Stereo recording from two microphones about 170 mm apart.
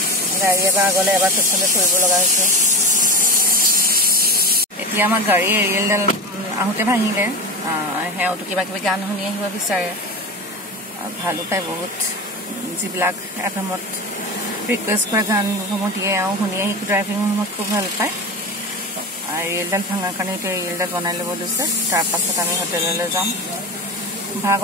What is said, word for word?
গাড়ী এবাৰ আগলৈ এবাৰ পিছলৈ ফুৰিব লগা হৈছে এতিয়া আমাৰ গাড়ী এৰিয়েলডাল আহোঁতে ভাঙিলে সেয়াওতো কিবা কিবি গান শুনি আহিব বিচাৰে ভালো পায় বহুত যিবিলাক এফএমত ৰিকুৱেষ্ট কৰা গানসমূহ দিয়ে আৰু শুনি আহি ড্ৰাইভিং সময়ত খুব ভাল পায় এৰিয়েলডাল ভাঙাৰ কাৰণে এতিয়া এৰিয়েলডাল বনাই ল'ব লৈছে তাৰপাছত আমি হোটেললৈ যাম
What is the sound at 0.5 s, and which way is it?
Speech, 15° right (ahead or behind).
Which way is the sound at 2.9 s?
50° right (ahead or behind).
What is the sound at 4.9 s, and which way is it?
Speech, 15° right (ahead or behind).